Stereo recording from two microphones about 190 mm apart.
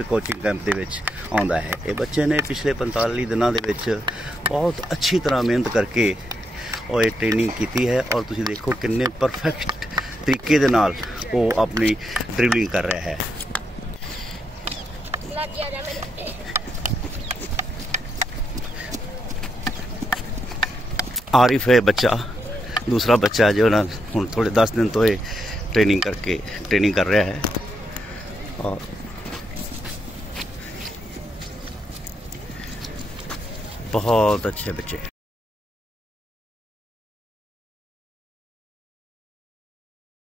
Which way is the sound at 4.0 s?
30° right (ahead or behind).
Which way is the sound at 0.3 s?
10° right (ahead or behind).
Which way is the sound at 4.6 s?
Centre (ahead or behind).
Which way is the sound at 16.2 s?
10° right (ahead or behind).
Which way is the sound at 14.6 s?
30° right (ahead or behind).